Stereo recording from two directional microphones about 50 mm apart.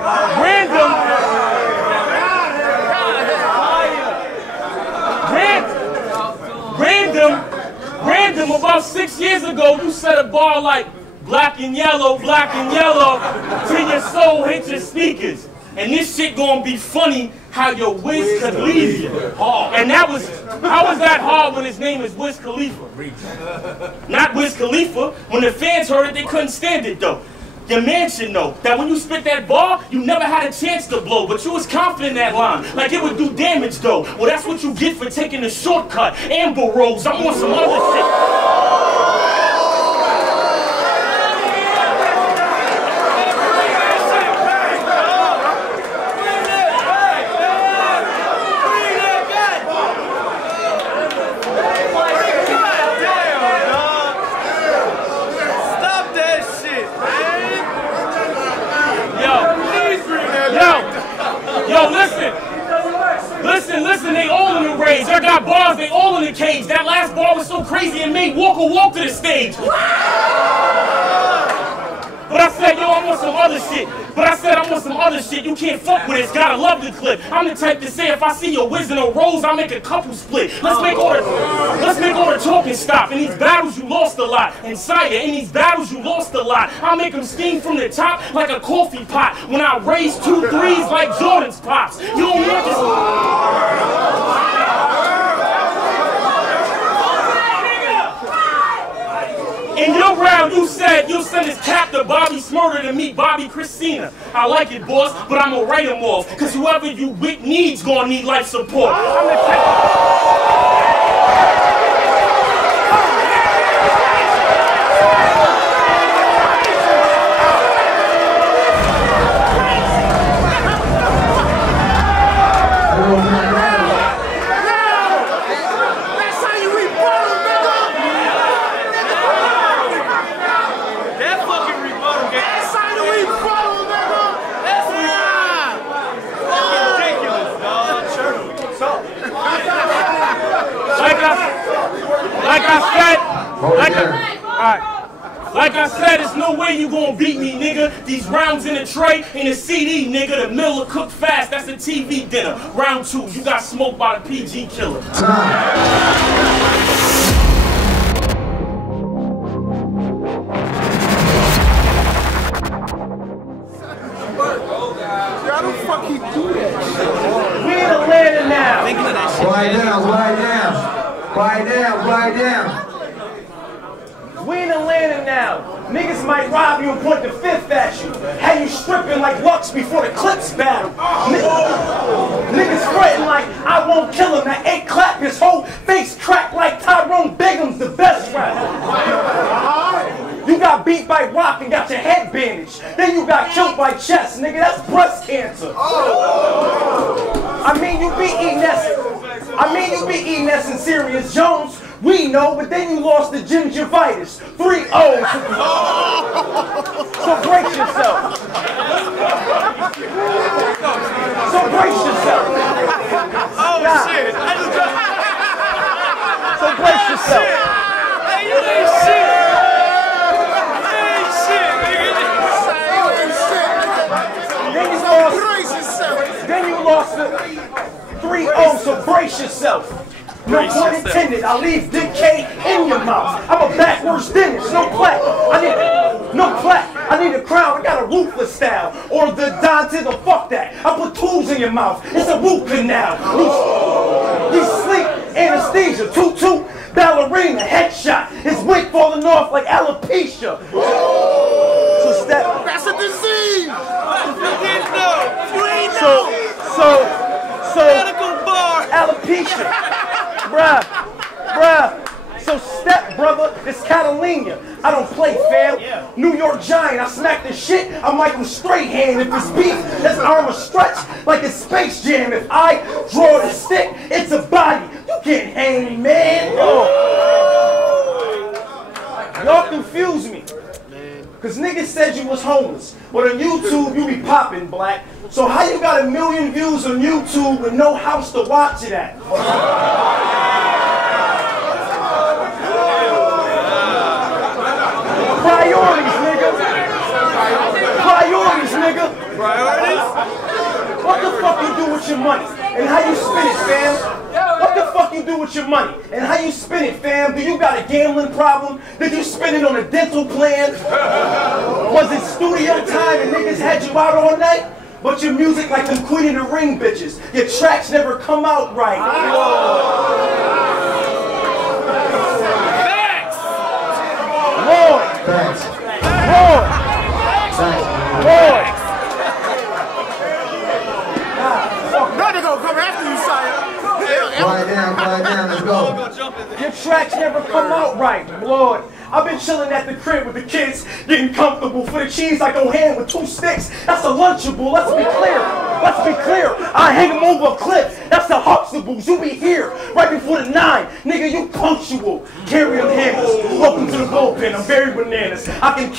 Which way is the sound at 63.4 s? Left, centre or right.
Centre.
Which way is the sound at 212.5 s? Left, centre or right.
Right.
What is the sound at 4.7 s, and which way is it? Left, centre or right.
Chatter, centre.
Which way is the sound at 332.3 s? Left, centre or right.
Right.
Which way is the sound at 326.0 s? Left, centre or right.
Centre.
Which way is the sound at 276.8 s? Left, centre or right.
Right.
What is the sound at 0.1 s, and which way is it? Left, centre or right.
Chatter, centre.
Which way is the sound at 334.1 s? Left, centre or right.
Centre.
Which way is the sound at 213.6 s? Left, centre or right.
Centre.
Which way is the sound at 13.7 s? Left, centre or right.
Centre.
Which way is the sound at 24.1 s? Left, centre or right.
Centre.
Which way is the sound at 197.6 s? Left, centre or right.
Centre.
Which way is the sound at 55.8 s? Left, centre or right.
Left.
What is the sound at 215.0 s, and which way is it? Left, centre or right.
Snicker, right.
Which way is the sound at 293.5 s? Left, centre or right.
Centre.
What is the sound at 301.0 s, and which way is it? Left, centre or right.
Speech, centre.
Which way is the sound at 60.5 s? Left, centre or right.
Centre.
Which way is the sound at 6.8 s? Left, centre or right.
Centre.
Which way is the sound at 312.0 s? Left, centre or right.
Centre.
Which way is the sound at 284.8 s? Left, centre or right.
Centre.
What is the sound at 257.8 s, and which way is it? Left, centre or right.
Chatter, centre.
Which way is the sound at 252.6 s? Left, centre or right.
Right.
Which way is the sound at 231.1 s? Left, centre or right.
Centre.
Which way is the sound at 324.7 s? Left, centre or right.
Centre.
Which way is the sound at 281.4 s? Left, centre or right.
Centre.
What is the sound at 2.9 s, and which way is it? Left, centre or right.
Chatter, right.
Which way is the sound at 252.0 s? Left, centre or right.
Centre.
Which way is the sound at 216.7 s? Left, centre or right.
Centre.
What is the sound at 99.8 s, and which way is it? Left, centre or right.
Music, centre.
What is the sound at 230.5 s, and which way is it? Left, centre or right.
A man's voice, centre.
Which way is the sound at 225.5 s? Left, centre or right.
Right.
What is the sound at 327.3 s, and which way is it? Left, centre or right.
Music, centre.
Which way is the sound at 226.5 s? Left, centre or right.
Centre.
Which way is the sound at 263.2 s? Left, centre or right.
Centre.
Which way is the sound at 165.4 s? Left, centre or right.
Right.